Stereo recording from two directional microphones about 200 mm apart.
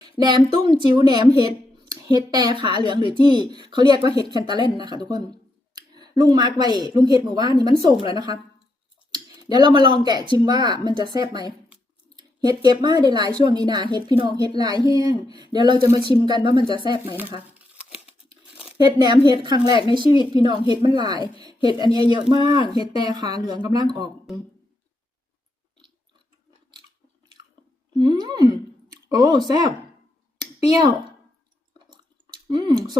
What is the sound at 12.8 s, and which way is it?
Speech, 20° right (ahead or behind).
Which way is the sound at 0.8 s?
20° right (ahead or behind).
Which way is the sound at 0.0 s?
20° right (ahead or behind).